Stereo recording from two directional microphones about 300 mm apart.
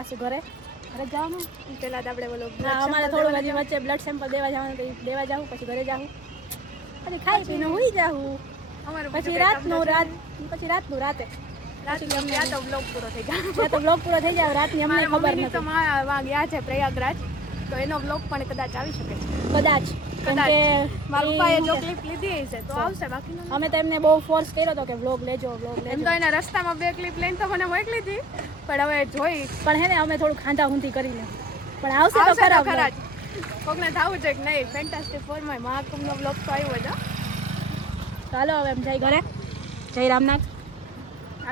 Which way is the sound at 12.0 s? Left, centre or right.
Right.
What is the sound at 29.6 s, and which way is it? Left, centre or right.
Speech, centre.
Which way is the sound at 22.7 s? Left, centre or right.
Centre.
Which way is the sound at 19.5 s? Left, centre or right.
Centre.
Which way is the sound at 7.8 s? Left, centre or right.
Centre.